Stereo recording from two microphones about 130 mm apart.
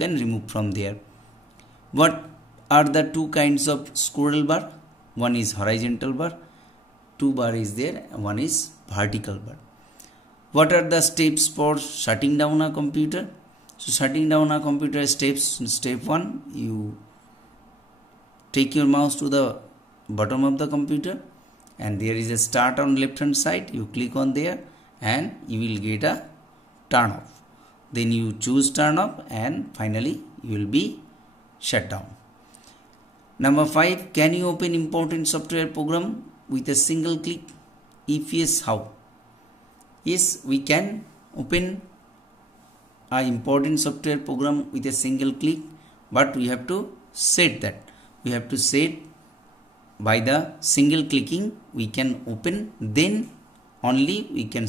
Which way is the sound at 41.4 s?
60° left (ahead or behind).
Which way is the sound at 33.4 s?
55° left (ahead or behind).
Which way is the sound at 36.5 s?
55° left (ahead or behind).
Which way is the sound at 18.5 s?
50° left (ahead or behind).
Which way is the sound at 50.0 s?
45° left (ahead or behind).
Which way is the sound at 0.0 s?
55° left (ahead or behind).